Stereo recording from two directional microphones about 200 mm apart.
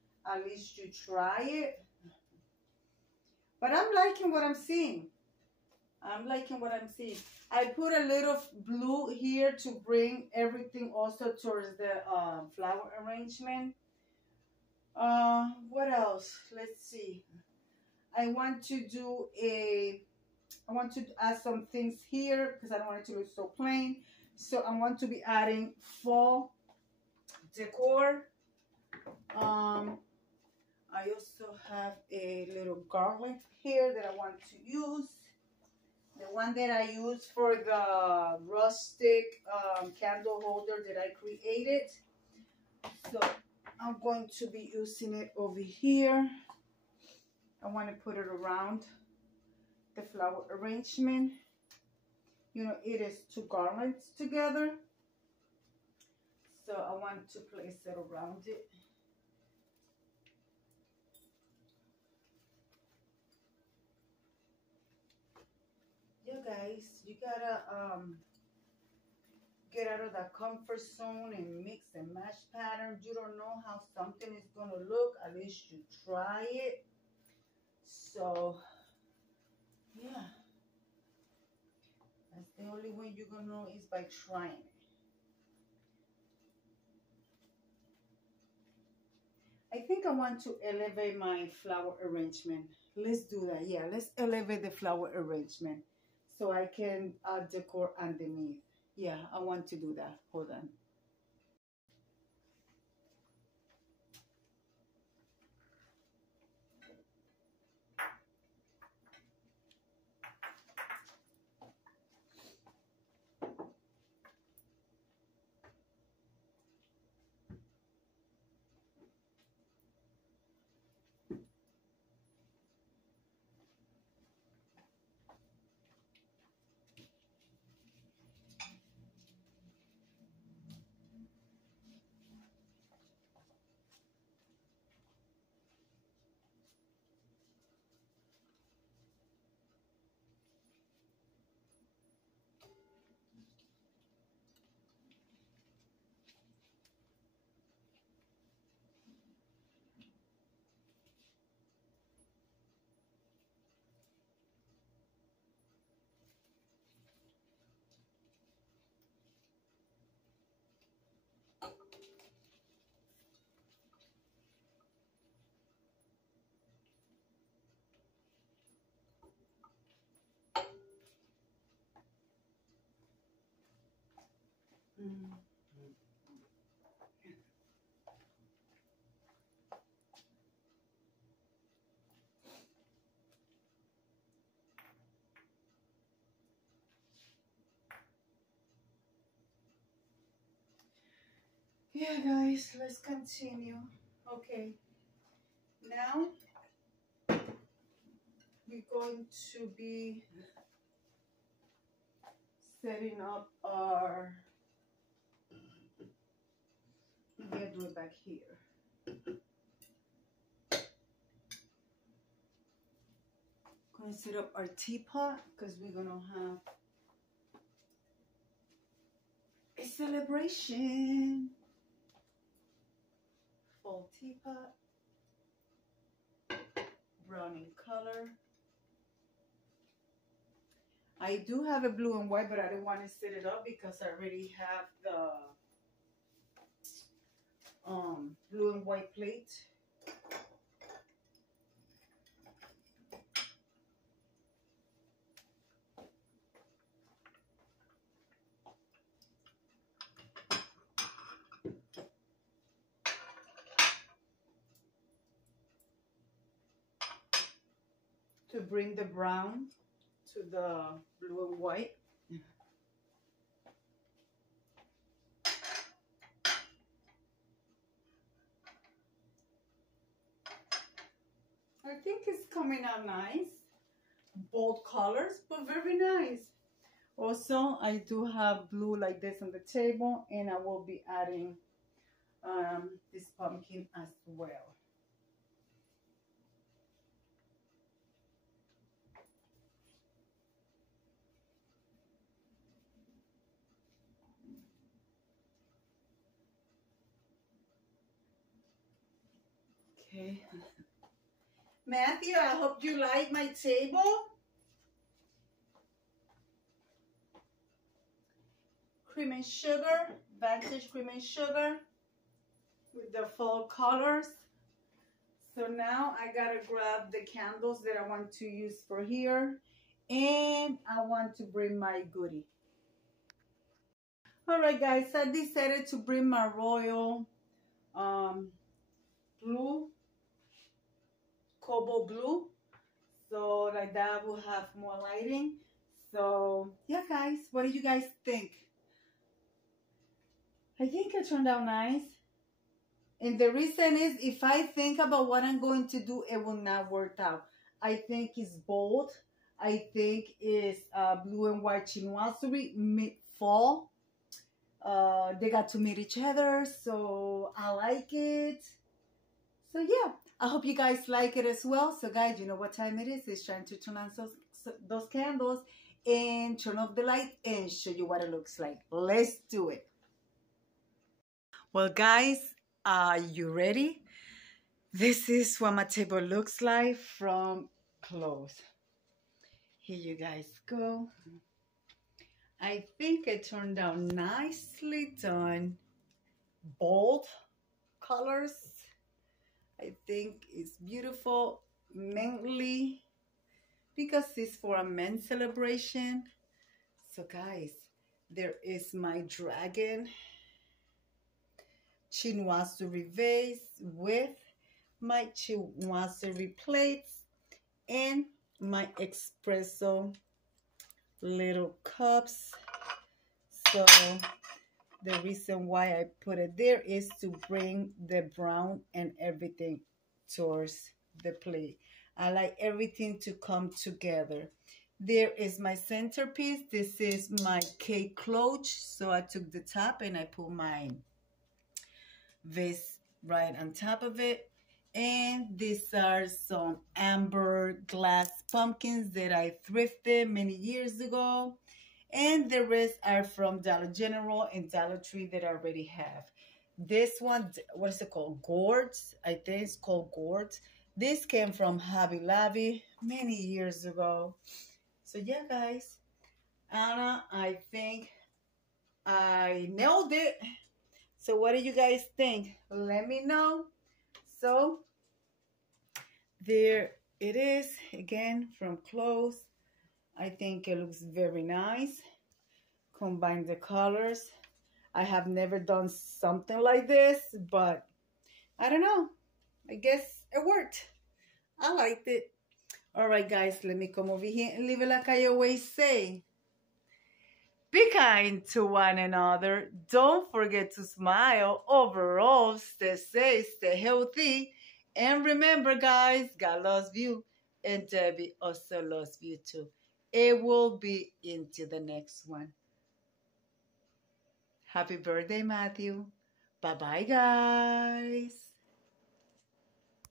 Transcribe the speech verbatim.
at least you try it. But I'm liking what I'm seeing. I'm liking what I'm seeing. I put a little blue here to bring everything also towards the uh, flower arrangement. Uh, what else? Let's see. I want to do a, I want to add some things here because I don't want it to look so plain. So I want to be adding fall decor. Um, I also have a little garland here that I want to use. The one that I use for the rustic um, candle holder that I created. So I'm going to be using it over here. I want to put it around the flower arrangement. You know, it is two garlands together. So I want to place it around it. You guys, you gotta um, get out of that comfort zone and mix and match patterns. You don't know how something is gonna look. At least you try it. So, yeah. That's the only way you're gonna know is by trying it. I think I want to elevate my flower arrangement. Let's do that. Yeah, let's elevate the flower arrangement so I can add decor underneath. Yeah, I want to do that. Hold on. Mm-hmm. Yeah, guys, let's continue. Okay, now we're going to be setting up our, yeah, do it back here. Gonna set up our teapot because we're gonna have a celebration. Fall teapot, brown in color. I do have a blue and white, but I didn't want to set it up because I already have the um, blue and white plate. To bring the brown to the blue and white. I think it's coming out nice. Bold colors, but very nice. Also, I do have blue like this on the table, and I will be adding um, this pumpkin as well. Okay. Matthew, I hope you like my table. Cream and sugar, Vantage cream and sugar with the fall colors. So now I gotta grab the candles that I want to use for here, and I want to bring my goodie. All right, guys, I decided to bring my royal um, blue. Cobalt blue, so like that will have more lighting. So yeah, guys, what do you guys think? I think it turned out nice, and the reason is if I think about what I'm going to do, it will not work out. I think it's bold. I think it's uh, blue and white chinoiserie mid fall. Uh, they got to meet each other, so I like it. So yeah, I hope you guys like it as well. So guys, you know what time it is. It's time to turn on those, those candles and turn off the light and show you what it looks like. Let's do it. Well, guys, are you ready? This is what my table looks like from close. Here you guys go. I think it turned out nicely done. Bold colors. I think it's beautiful, mainly because it's for a men's celebration. So guys, there is my dragon chinoiserie vase with my chinoiserie plates and my espresso little cups. So the reason why I put it there is to bring the brown and everything towards the plate. I like everything to come together. There is my centerpiece. This is my cake cloche. So I took the top and I put my vase right on top of it. And these are some amber glass pumpkins that I thrifted many years ago. And the rest are from Dollar General and Dollar Tree that I already have. This one, what is it called? Gourds. I think it's called gourds. This came from Hobby Lobby many years ago. So yeah, guys. Anna, I think I nailed it. So what do you guys think? Let me know. So there it is. Again, from close. I think it looks very nice. Combine the colors. I have never done something like this, but I don't know. I guess it worked. I liked it. All right, guys, let me come over here and leave it like I always say. Be kind to one another. Don't forget to smile. Overall, stay safe, stay healthy. And remember, guys, God loves you. And Debbie also loves you too. It will be into the next one. Happy birthday, Matthew. Bye-bye, guys.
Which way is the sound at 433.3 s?
50° right (ahead or behind).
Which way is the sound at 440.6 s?
40° right (ahead or behind).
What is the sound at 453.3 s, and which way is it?
Speech, 45° right (ahead or behind).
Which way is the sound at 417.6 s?
30° right (ahead or behind).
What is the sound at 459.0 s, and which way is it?
Speech, 50° right (ahead or behind).